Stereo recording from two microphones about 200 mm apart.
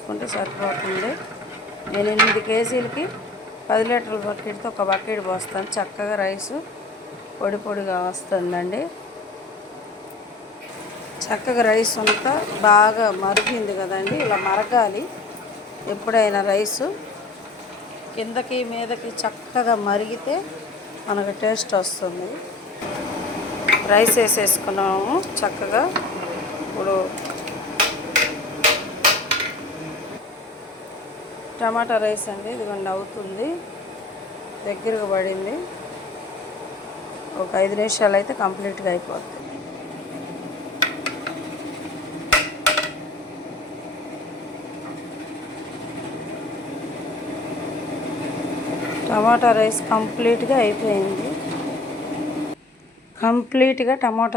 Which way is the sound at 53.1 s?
10° left (ahead or behind).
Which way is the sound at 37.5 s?
15° left (ahead or behind).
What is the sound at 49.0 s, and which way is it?
A woman's voice, 10° left (ahead or behind).